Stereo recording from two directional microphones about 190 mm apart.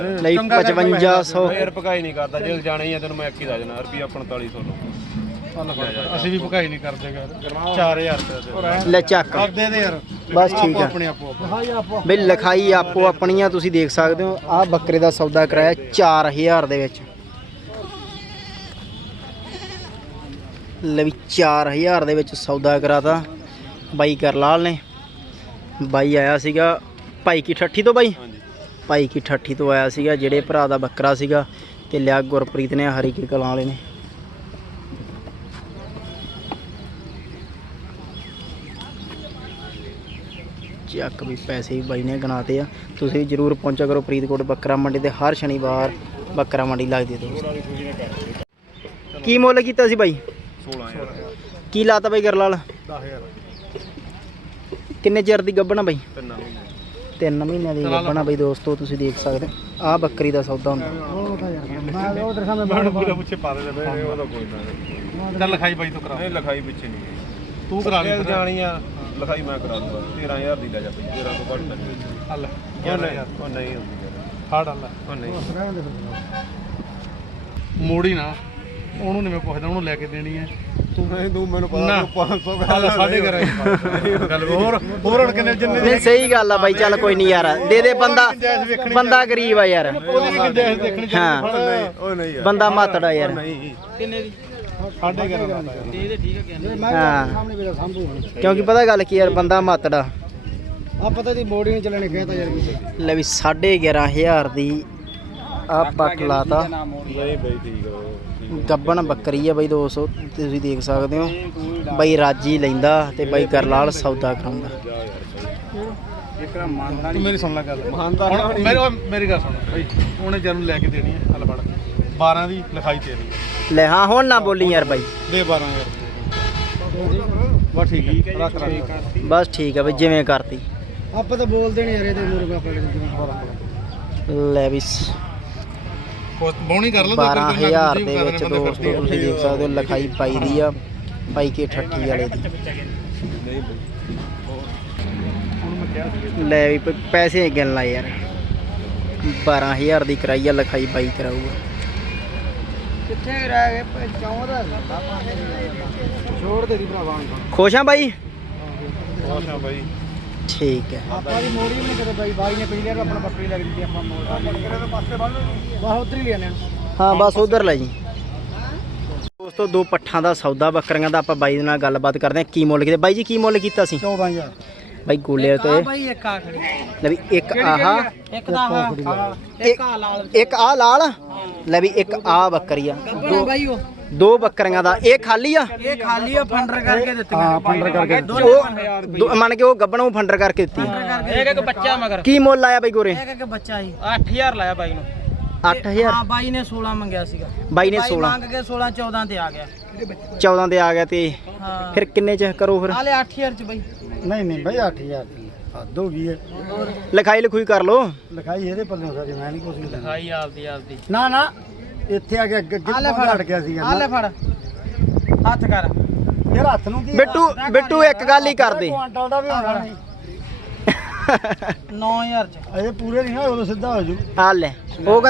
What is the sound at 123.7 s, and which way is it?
Speech, 10° left (ahead or behind).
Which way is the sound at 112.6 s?
Centre (ahead or behind).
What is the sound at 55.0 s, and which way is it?
A man's voice, centre (ahead or behind).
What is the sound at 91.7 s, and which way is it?
Speech, 15° left (ahead or behind).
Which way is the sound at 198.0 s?
15° left (ahead or behind).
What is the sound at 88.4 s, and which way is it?
Speech, 15° right (ahead or behind).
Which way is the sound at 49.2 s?
10° left (ahead or behind).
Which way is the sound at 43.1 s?
10° left (ahead or behind).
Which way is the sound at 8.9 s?
5° left (ahead or behind).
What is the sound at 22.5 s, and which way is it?
Speech, centre (ahead or behind).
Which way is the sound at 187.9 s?
55° left (ahead or behind).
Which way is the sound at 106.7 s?
30° left (ahead or behind).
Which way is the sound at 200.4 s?
5° right (ahead or behind).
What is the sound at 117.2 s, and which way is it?
A man's voice, 25° left (ahead or behind).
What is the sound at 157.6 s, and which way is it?
Speech, 5° left (ahead or behind).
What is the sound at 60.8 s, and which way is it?
Speech, 30° left (ahead or behind).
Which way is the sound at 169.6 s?
Centre (ahead or behind).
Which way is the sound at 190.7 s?
15° left (ahead or behind).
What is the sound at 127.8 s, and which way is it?
Speech, 15° right (ahead or behind).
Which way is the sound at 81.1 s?
20° left (ahead or behind).